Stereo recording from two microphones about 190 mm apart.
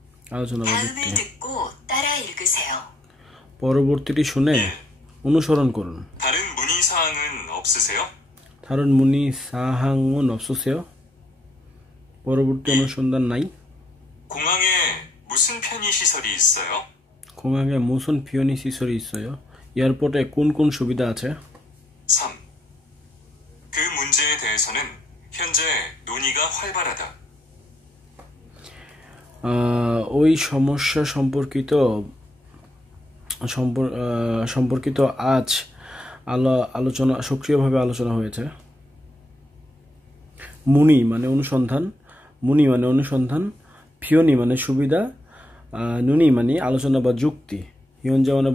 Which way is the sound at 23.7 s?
45° left (ahead or behind).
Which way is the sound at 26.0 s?
45° left (ahead or behind).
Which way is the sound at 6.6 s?
50° left (ahead or behind).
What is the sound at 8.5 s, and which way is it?
Speech, 5° right (ahead or behind).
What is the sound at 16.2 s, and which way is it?
Speech, 50° left (ahead or behind).